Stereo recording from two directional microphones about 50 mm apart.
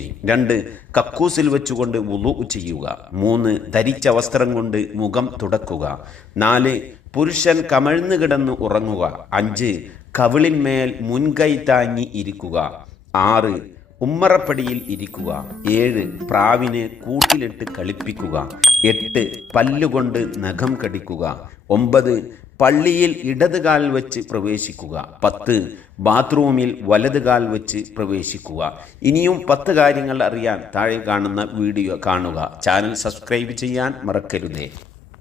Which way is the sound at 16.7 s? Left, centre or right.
Centre.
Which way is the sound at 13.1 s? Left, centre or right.
Left.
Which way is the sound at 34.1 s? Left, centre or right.
Left.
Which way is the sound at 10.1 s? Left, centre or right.
Left.